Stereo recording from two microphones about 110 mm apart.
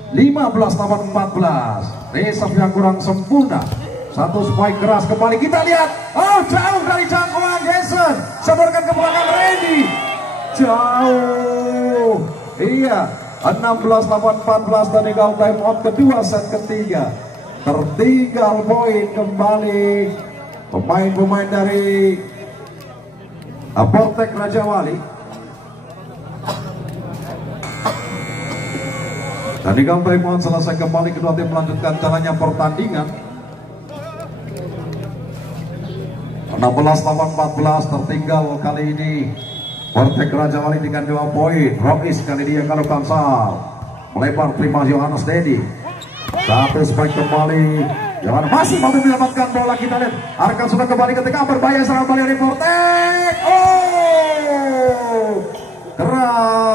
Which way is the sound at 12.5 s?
30° left (ahead or behind).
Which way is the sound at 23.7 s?
25° left (ahead or behind).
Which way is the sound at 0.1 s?
25° left (ahead or behind).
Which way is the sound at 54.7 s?
25° left (ahead or behind).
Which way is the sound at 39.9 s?
25° left (ahead or behind).